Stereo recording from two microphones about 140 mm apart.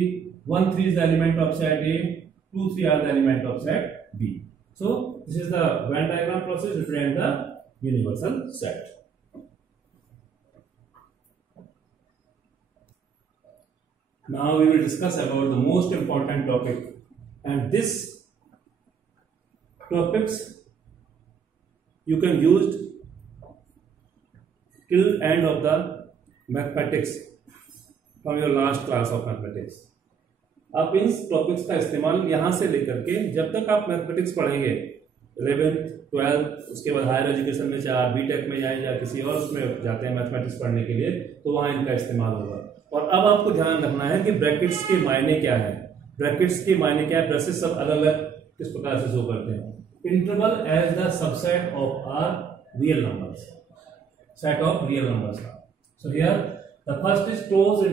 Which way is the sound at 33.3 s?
15° right (ahead or behind).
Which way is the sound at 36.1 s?
20° right (ahead or behind).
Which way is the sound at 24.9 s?
20° right (ahead or behind).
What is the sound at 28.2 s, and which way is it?
A man's voice, 20° right (ahead or behind).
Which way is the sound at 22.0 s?
10° right (ahead or behind).